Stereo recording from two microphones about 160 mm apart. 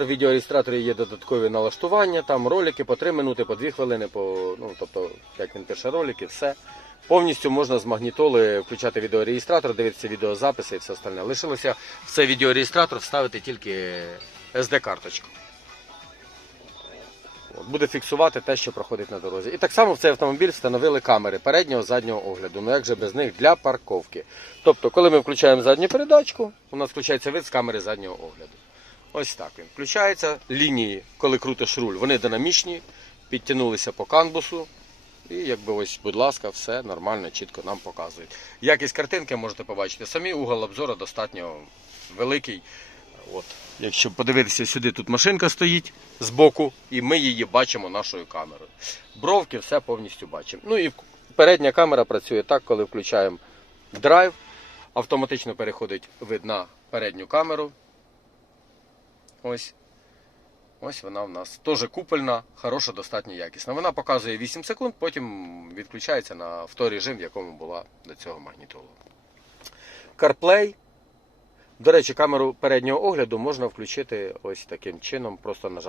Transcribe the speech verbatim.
В відеореєстраторі є додаткові налаштування, там ролики по три минути, по дві хвилини, по, ну, тобто як він пише ролики, все. Повністю можна з магнітоли включати відеореєстратор, дивитися відеозаписи і все остальне. Лишилося в цей відеореєстратор вставити тільки ес ді-карточку. Буде фіксувати те, що проходить на дорозі. І так само в цей автомобіль встановили камери переднього, заднього огляду. Ну як же без них, для парковки. Тобто, коли ми включаємо задню передачку, у нас включається вид з камери заднього огляду. Ось так він. Включається. Лінії, коли крутиш руль, вони динамічні, підтягнулися по канбусу. І якби ось, будь ласка, все нормально, чітко нам показують. Якість картинки можете побачити самі, угол обзору достатньо великий. От. Якщо подивитися сюди, тут машинка стоїть збоку, і ми її бачимо нашою камерою. Бровки, все повністю бачимо. Ну і передня камера працює так, коли включаємо драйв, автоматично переходить вид на передню камеру. Ось. Ось вона в нас теж купольна, хороша, достатньо якісна. Вона показує вісім секунд, потім відключається на авторежим, в якому була до цього магнітола. CarPlay. До речі, камеру переднього огляду можна включити ось таким чином, просто нажати.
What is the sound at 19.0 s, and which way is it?
Speech, 15° right (ahead or behind).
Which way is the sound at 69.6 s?
15° right (ahead or behind).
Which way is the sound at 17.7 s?
15° right (ahead or behind).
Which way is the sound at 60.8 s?
10° right (ahead or behind).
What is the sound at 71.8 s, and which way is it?
Speech, 15° right (ahead or behind).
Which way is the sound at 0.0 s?
30° right (ahead or behind).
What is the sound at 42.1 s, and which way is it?
A man's voice, 10° right (ahead or behind).